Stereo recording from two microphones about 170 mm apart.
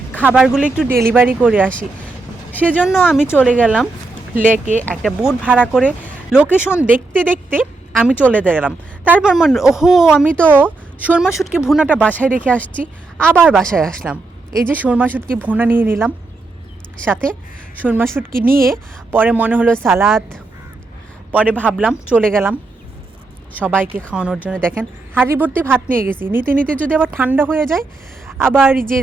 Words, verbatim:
খাবারগুলো একটু ডেলিভারি করে আসি। সেজন্য আমি চলে গেলাম লেকে, একটা বোট ভাড়া করে লোকেশন দেখতে দেখতে আমি চলে গেলাম। তারপর মনে ওহো আমি তো শর্মা শুটকি ভুনাটা বাসায় রেখে আসছি, আবার বাসায় আসলাম। এই যে শর্মা শুটকি ভুনা নিয়ে নিলাম, সাথে শর্মা শুটকি নিয়ে পরে মনে হলো সালাদ, পরে ভাবলাম চলে গেলাম সবাইকে খাওয়ানোর জন্য। দেখেন হাঁড়ি ভর্তি ভাত নিয়ে গেছি, নিতে নিতে যদি আবার ঠান্ডা হয়ে যায় আবার যে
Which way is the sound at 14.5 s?
10° right (ahead or behind).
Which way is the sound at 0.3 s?
5° right (ahead or behind).